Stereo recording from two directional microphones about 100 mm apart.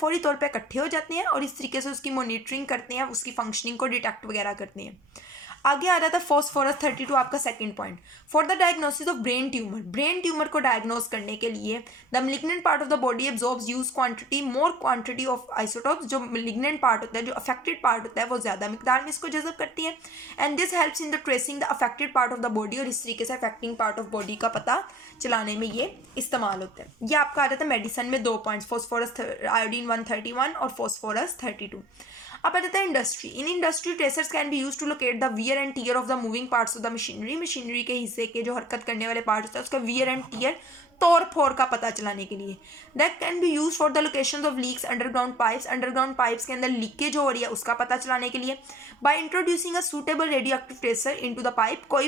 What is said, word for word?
फौरी तौर पे इकट्ठे हो जाते हैं और इस तरीके से उसकी मॉनिटरिंग करते हैं, उसकी फंक्शनिंग को डिटेक्ट वगैरह करते हैं। आगे आ रहा था फॉस्फोरस थर्टी टू आपका second point, for the diagnosis of brain tumour. Brain tumour को डायग्नोस करने के लिए the malignant part of the body absorbs use quantity more quantity of isotopes. जो मैलिग्नेंट पार्ट होता है, जो अफेक्टेड पार्ट होता है, वो ज़्यादा मिकदार में इसको जज़ब करती है। And this helps in the tracing the affected part of the body, और इस तरीके से अफेक्टिंग पार्ट ऑफ बॉडी का पता चलाने में ये इस्तेमाल होता है। ये आपका आ रहा था मेडिसन में दो points, phosphorus iodine one thirty one और फॉस्फोरस थर्टी टू। अब आ जाता है industry. In industry tracers can be use to locate the wear and tear of the moving parts of the machinery. Machinery के हिस्से के जो हरकत करने वाले पार्ट्स होते हैं उसका वियर एंड टीयर तोड़ फोड़ का पता चलाने के लिए। That can be use for the location of leaks underground pipes. Underground pipes के अंदर लीकेज हो रही है उसका पता चलाने के लिए। By introducing a suitable radio active tracer into the pipe, कोई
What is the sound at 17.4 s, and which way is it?
A woman's voice, 30° left (ahead or behind).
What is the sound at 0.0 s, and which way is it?
A woman's voice, 30° left (ahead or behind).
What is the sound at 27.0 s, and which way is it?
A woman's voice, 30° left (ahead or behind).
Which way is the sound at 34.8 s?
30° left (ahead or behind).